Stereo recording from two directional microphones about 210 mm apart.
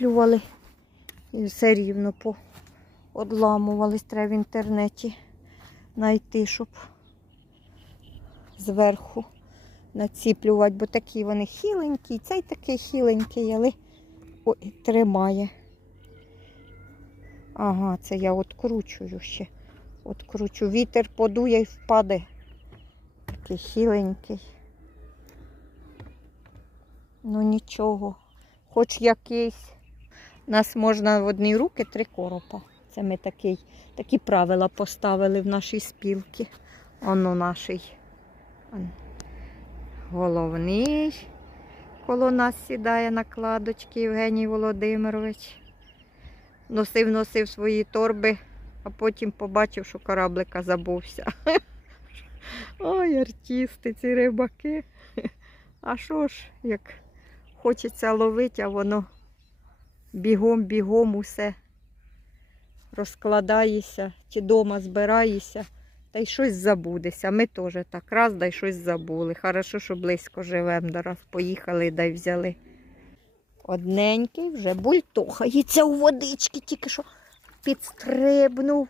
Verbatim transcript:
підтоплювали. І все рівно поодламувались. Треба в інтернеті знайти, щоб зверху націплювати, бо такі вони хиленькі, цей такий хиленький, але ой, тримає. Ага, це я откручую ще. Откручу. Вітер подує і впаде. Такий хиленький. Ну нічого. Хоч якийсь. У нас можна в одні руки три коропа. Це ми такий, такі правила поставили в нашій спілці. Оно нашій. Головний коло нас сідає на кладочки Євгеній Володимирович. Носив-носив свої торби, а потім побачив, що кораблика забувся. Ой, артисти, ці рибаки. А що ж, як хочеться ловити, а воно бігом-бігом усе розкладаєшся, чи дома збираєшся, та й щось забудеться. Ми теж так раз, да й щось забули. Хорошо, що близько живемо, да раз поїхали, да й взяли. Одненький вже бультохається у водички, тільки що підстрибнув.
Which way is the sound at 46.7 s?
5° left (ahead or behind).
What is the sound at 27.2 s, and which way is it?
Speech, 20° left (ahead or behind).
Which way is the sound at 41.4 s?
35° right (ahead or behind).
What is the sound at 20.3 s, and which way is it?
Speech, 15° left (ahead or behind).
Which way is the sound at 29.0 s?
5° left (ahead or behind).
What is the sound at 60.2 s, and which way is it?
Speech, 5° left (ahead or behind).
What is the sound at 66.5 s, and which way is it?
Speech, 15° left (ahead or behind).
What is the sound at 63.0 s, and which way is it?
Speech, 25° left (ahead or behind).